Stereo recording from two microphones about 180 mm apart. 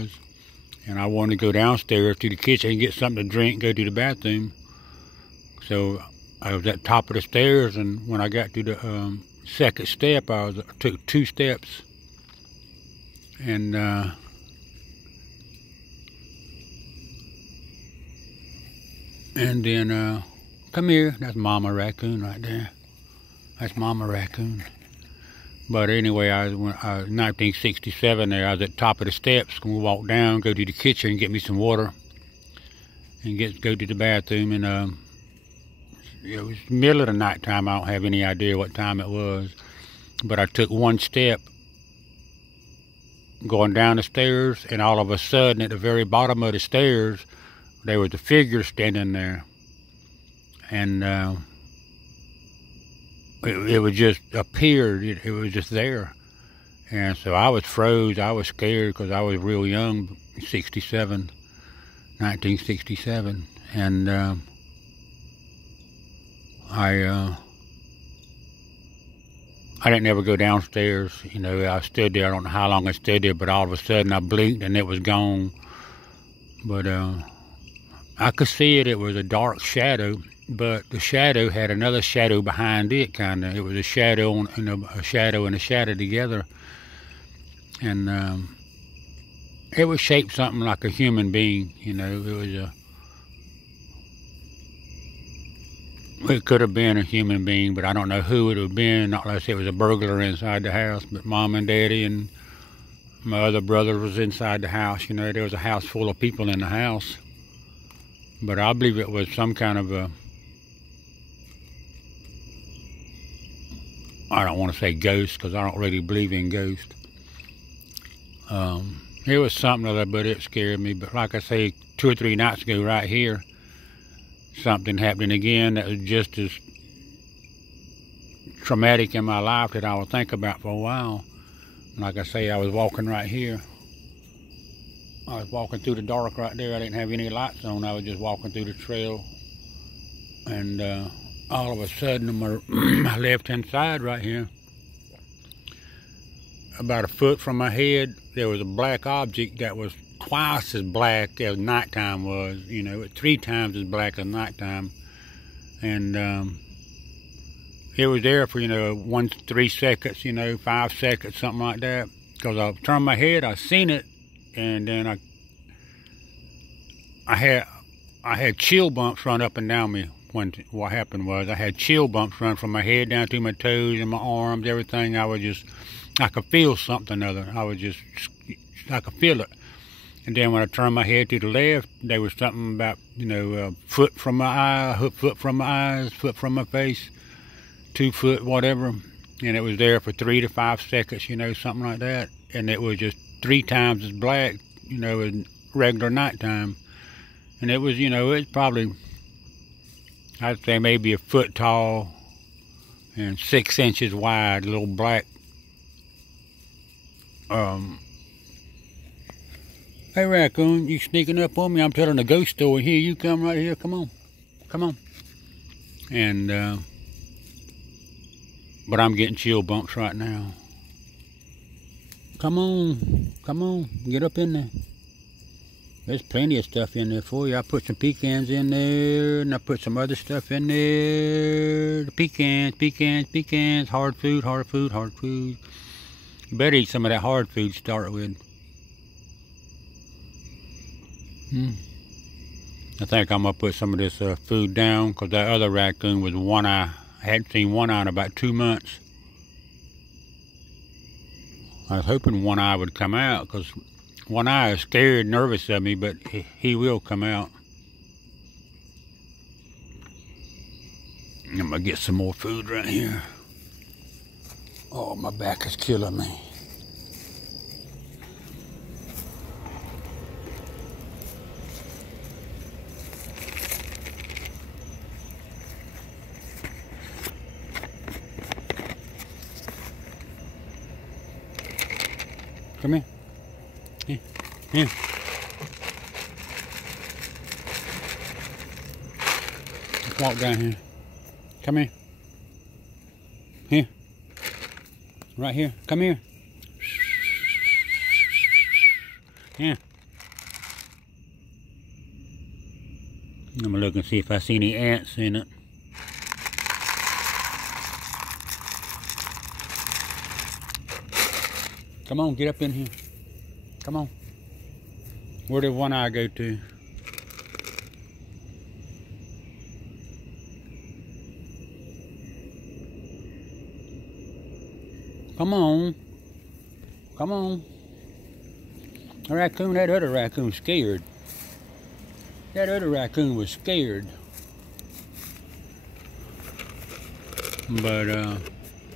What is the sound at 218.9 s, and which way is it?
Speech, 5° right (ahead or behind).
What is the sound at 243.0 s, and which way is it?
Speech, 10° right (ahead or behind).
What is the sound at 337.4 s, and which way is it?
Speech, centre (ahead or behind).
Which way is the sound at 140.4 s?
5° left (ahead or behind).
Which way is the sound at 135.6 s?
5° left (ahead or behind).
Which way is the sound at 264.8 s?
5° left (ahead or behind).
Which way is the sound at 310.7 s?
10° right (ahead or behind).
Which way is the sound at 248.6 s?
10° right (ahead or behind).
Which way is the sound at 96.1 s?
5° right (ahead or behind).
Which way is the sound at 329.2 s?
Centre (ahead or behind).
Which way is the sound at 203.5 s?
5° right (ahead or behind).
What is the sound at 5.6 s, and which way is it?
Speech, 5° left (ahead or behind).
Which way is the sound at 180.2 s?
10° left (ahead or behind).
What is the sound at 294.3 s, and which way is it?
Crushing, 15° right (ahead or behind).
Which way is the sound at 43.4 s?
Centre (ahead or behind).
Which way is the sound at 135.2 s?
10° left (ahead or behind).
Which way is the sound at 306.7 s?
10° right (ahead or behind).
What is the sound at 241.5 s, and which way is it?
Cricket, 5° right (ahead or behind).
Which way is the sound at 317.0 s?
15° left (ahead or behind).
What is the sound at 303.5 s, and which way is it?
Speech, 15° left (ahead or behind).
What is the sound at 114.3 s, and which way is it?
Speech, centre (ahead or behind).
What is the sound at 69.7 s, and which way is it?
Speech, 5° right (ahead or behind).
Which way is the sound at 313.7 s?
10° right (ahead or behind).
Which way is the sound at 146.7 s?
5° right (ahead or behind).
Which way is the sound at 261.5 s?
5° right (ahead or behind).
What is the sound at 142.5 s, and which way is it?
Speech, 10° left (ahead or behind).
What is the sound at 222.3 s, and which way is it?
Speech, 25° right (ahead or behind).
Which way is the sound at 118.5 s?
Centre (ahead or behind).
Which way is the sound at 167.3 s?
5° left (ahead or behind).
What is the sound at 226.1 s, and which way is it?
Speech, 30° right (ahead or behind).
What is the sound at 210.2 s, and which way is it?
Speech, 5° left (ahead or behind).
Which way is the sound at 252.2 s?
10° right (ahead or behind).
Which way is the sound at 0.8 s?
5° left (ahead or behind).